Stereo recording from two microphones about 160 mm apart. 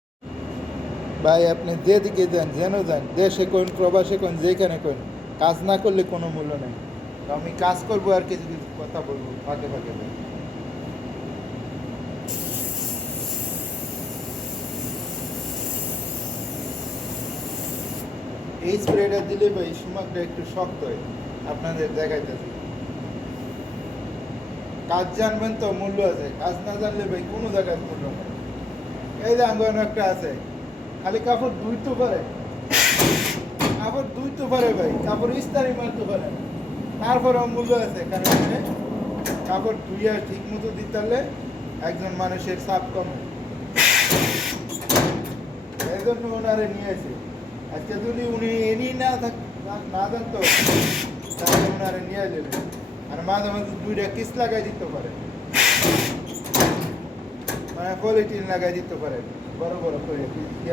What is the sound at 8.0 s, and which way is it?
Speech, 25° right (ahead or behind).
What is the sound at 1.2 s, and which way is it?
Speech, 30° right (ahead or behind).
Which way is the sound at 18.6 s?
20° right (ahead or behind).